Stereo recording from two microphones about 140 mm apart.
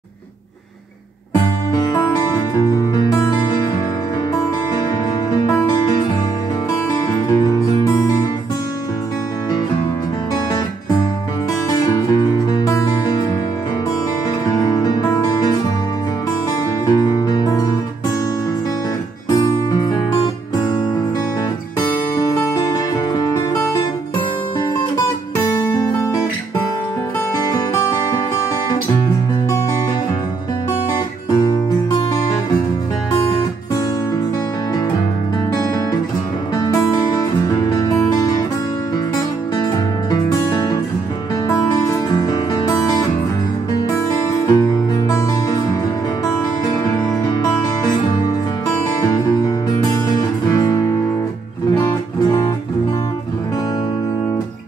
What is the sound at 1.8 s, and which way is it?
Music, 25° left (ahead or behind).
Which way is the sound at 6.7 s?
20° left (ahead or behind).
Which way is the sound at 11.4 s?
25° left (ahead or behind).